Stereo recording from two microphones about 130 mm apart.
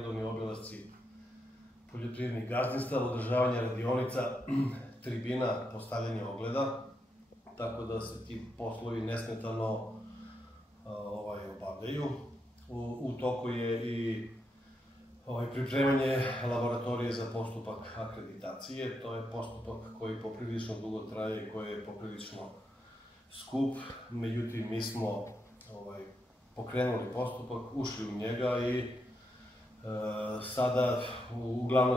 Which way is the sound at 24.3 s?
20° left (ahead or behind).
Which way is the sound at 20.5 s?
10° left (ahead or behind).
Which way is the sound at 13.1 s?
10° left (ahead or behind).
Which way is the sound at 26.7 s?
15° left (ahead or behind).